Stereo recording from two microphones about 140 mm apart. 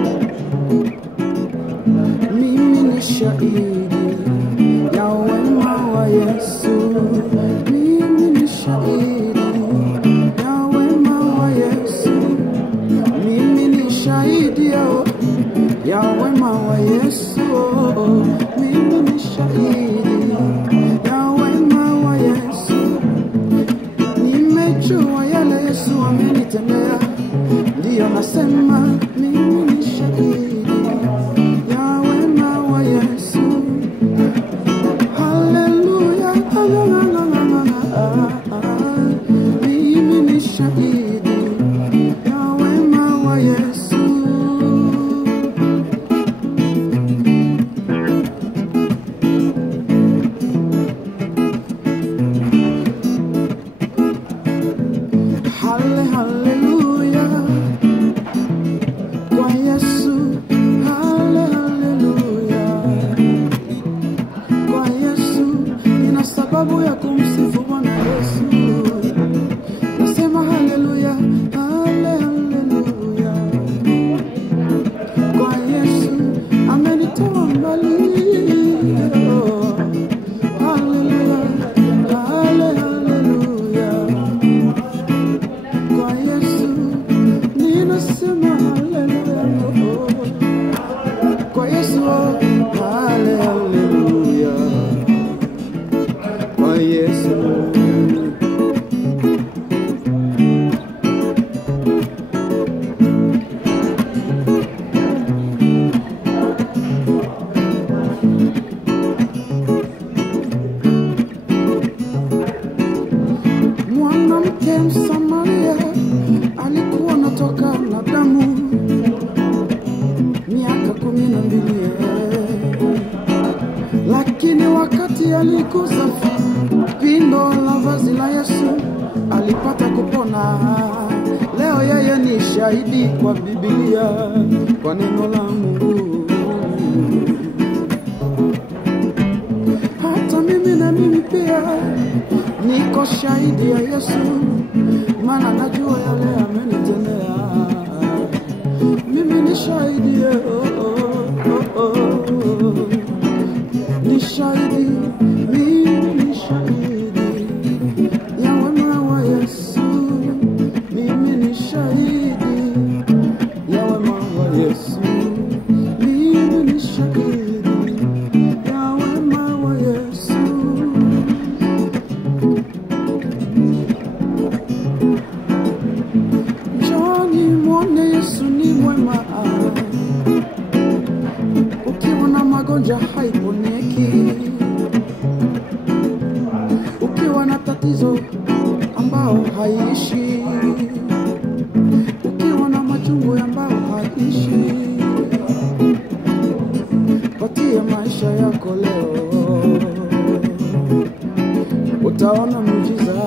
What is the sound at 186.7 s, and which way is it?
Music, 35° right (ahead or behind).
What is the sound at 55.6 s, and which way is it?
Music, 30° right (ahead or behind).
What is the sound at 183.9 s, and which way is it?
Speech, 35° right (ahead or behind).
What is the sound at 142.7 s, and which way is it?
Music, 30° right (ahead or behind).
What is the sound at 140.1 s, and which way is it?
Music, 35° right (ahead or behind).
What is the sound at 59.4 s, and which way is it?
Music, 35° right (ahead or behind).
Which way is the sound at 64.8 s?
35° right (ahead or behind).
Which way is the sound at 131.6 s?
35° right (ahead or behind).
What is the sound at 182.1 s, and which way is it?
Music, 35° right (ahead or behind).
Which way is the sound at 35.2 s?
30° right (ahead or behind).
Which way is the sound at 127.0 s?
35° right (ahead or behind).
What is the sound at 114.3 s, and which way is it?
Music, 30° right (ahead or behind).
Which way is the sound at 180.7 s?
10° left (ahead or behind).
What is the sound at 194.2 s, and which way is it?
Music, 35° right (ahead or behind).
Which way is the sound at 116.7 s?
35° right (ahead or behind).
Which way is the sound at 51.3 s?
15° left (ahead or behind).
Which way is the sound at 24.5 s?
30° right (ahead or behind).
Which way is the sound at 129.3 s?
30° right (ahead or behind).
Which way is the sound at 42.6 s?
30° right (ahead or behind).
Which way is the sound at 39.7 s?
30° right (ahead or behind).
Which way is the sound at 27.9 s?
30° right (ahead or behind).